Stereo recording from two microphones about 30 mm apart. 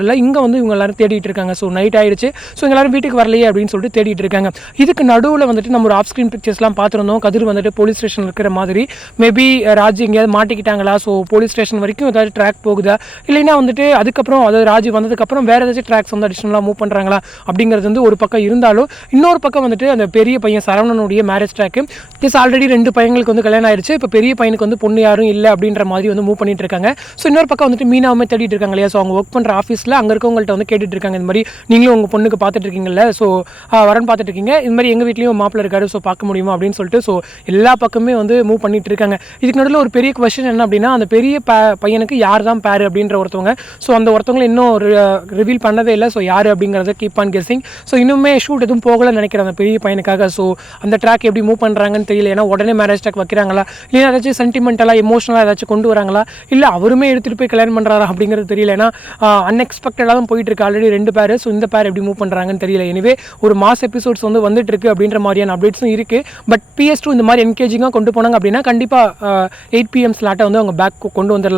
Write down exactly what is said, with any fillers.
இல்லை இங்கே வந்து இவங்க எல்லாரும் தேடிட்டு இருக்காங்க. ஸோ நைட் ஆயிடுச்சு. ஸோ எல்லாரும் வீட்டுக்கு வரலையே அப்படின்னு சொல்லிட்டு தேடிட்டு இருக்காங்க. இதுக்கு நடுவில் வந்துட்டு நம்ம ஒரு ஆஃப் ஸ்க்ரீன் பிக்சர்ஸ்லாம் பார்த்துருந்தோம். கதிர் வந்துட்டு போலீஸ் ஸ்டேஷன் இருக்கிற மாதிரி. மேபி ராஜி எங்கேயாவது மாட்டிக்கிட்டாங்களா, ஸோ போலீஸ் ஸ்டேஷன் வரைக்கும் ஏதாவது ட்ராக் போகுதா, இல்லைன்னா வந்துட்டு அதுக்கப்புறம் அதாவது ராஜி வந்ததுக்கப்புறம் வேறு ஏதாச்சும் ட்ராக்ஸ் வந்து அடிஷனலாக மூவ் பண்ணுறாங்களா அப்படிங்கிறது வந்து ஒரு பக்கம் இருந்தாலும், இன்னொரு பக்கம் வந்துட்டு அந்த பெரிய பையன் சரவணனுடைய மேரேஜ் ட்ராக்கு ஜஸ்ட் ஆல்ரெடி ரெண்டு பையங்களுக்கு வந்து கல்யாணம் ஆயிடுச்சு. இப்போ பெரிய பையனுக்கு வந்து பொண்ணு யாரும் இல்லை அப்படின்ற மாதிரி வந்து மூவ் பண்ணிட்டு இருக்காங்க. ஸோ இன்னொரு பக்கம் வந்துட்டு மீனாவுமே தேடிட்டு இருக்காங்க இல்லையா. ஸோ அவங்க ஒர்க் பண்ணுற ஆஃபீஸில் அங்கே இருக்கவங்கள்ட்ட வந்து கேட்டுட்டு இருக்காங்க, இந்த மாதிரி நீங்களும் உங்கள் பொண்ணுக்கு பார்த்துட்டு இருக்கீங்கல்ல, ஸோ வரன்னு பார்த்துட்டு இருக்கீங்க, இது மாதிரி எங்கள் வீட்லேயும் மாப்பிள்ளை இருக்காரு, ஸோ பார்க்க முடியுமா அப்படின்னு சொல்லிட்டு ஸோ எல்லா பக்கமே வந்து மூவ் பண்ணிட்டு இருக்காங்க. இதுக்கு நடுவில் ஒரு பெரிய கொஸ்டின் என்ன அப்படின்னா, அந்த பெரிய பையனுக்கு யார் தான் பேர் அப்படின்ற ஒருத்தவங்க. ஸோ அந்த ஒருத்தவங்களை இன்னும் ரிவீல் பண்ணவே இல்லை. ஸோ யார் அப்படிங்கிறத கீப் ஆன் கெஸிங். ஸோ இன்னுமே ஷூட் எதுவும் போகலன்னு நினைக்கிறேன் அந்த பெரிய பையனுக்காக. ஸோ அந்த ட்ராக் எப்படி மூவ் பண்ணுறாங்கன்னு தெரியல. ஏன்னா உடனே மேரேஜ் ட்ராக் வைக்கிறாங்களா, இல்லை ஏதாச்சும் சென்டிமெண்டலாக எமோஷனலாக ஏதாச்சும் கொண்டு வராங்களா, இல்லை அவருமே எடுத்துகிட்டு போய் கல்யாணம் பண்ணுறாரா அப்படிங்கிறது தெரியல. ஏன்னா அன்எக்ஸ்பெக்டடாக தான் போயிட்டு இருக்கு ஆல்ரெடி ரெண்டு பேர். ஸோ இந்த பேர் எப்படி மூவ் பண்ணுறாங்கன்னு தெரியல. எனவே ஒரு மாஸ் எபிசோட்ஸ் வந்து வந்துட்டு இருக்கு அப்படின்ற மாதிரியான அப்டேட்ஸும் இருக்குது. பட் பிஎஸ் டூ இந்த மாதிரி என்கேஜிங்காக கொண்டு போனாங்க அப்படின்னா கண்டிப்பாக எயிட் பிஎம் ஸ்லாட்டை வந்து அவங்க பேக் கொண்டு வந்துடலாம்.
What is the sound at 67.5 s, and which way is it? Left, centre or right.
Speech, right.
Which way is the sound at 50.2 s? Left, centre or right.
Right.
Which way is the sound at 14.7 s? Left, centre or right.
Right.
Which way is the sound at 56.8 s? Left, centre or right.
Right.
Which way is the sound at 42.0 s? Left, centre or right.
Right.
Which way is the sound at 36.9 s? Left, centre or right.
Right.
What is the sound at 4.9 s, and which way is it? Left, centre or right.
Speech, centre.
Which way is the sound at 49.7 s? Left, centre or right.
Right.